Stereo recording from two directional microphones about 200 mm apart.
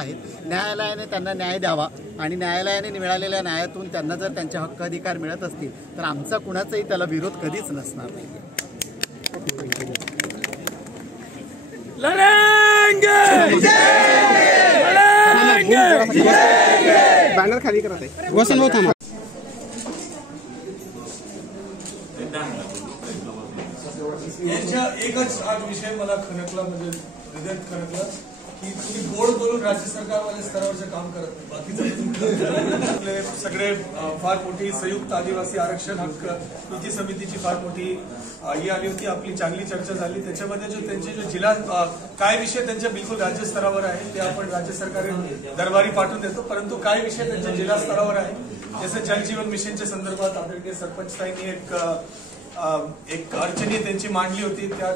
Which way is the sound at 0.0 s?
5° right (ahead or behind).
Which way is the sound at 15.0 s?
5° right (ahead or behind).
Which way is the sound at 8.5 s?
50° left (ahead or behind).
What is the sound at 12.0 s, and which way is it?
Speech, centre (ahead or behind).